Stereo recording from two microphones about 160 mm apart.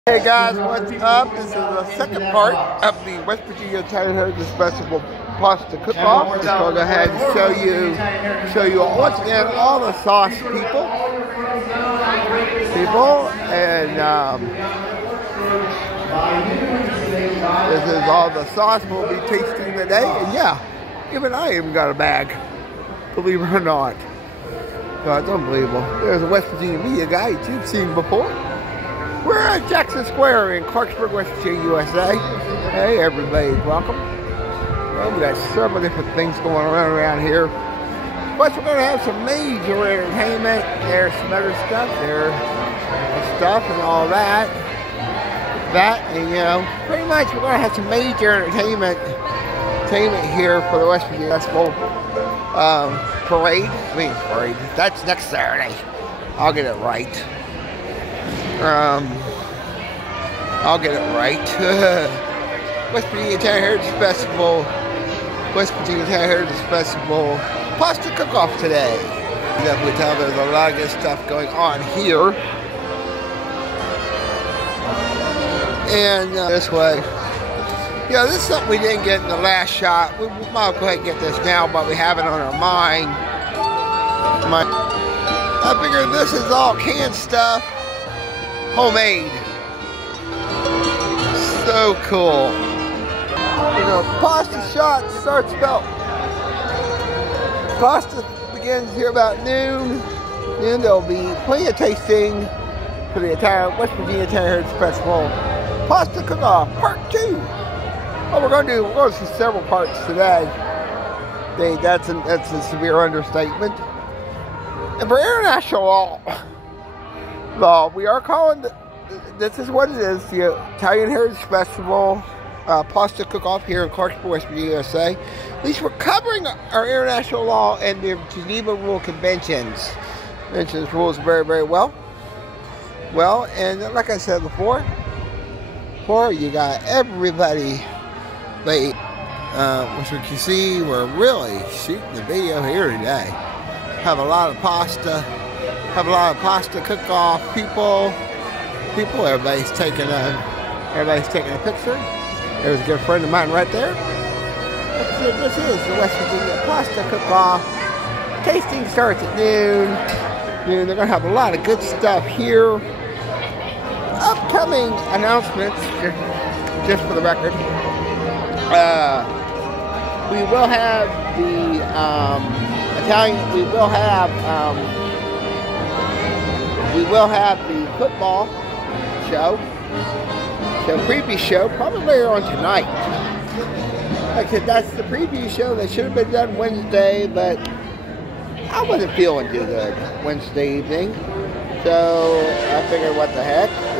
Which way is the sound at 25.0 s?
15° right (ahead or behind).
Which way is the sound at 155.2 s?
30° right (ahead or behind).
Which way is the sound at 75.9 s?
5° left (ahead or behind).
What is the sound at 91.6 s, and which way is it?
Speech, centre (ahead or behind).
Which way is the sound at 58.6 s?
10° left (ahead or behind).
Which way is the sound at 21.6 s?
15° right (ahead or behind).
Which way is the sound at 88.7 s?
5° left (ahead or behind).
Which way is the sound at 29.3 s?
15° right (ahead or behind).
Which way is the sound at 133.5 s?
5° left (ahead or behind).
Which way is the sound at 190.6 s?
Centre (ahead or behind).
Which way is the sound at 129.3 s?
20° left (ahead or behind).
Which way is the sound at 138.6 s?
Centre (ahead or behind).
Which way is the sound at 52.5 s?
15° left (ahead or behind).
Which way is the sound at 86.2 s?
10° left (ahead or behind).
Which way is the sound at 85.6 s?
5° right (ahead or behind).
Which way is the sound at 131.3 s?
5° left (ahead or behind).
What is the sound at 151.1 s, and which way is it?
Speech, 20° right (ahead or behind).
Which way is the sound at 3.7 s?
20° left (ahead or behind).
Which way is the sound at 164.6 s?
10° left (ahead or behind).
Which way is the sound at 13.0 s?
15° right (ahead or behind).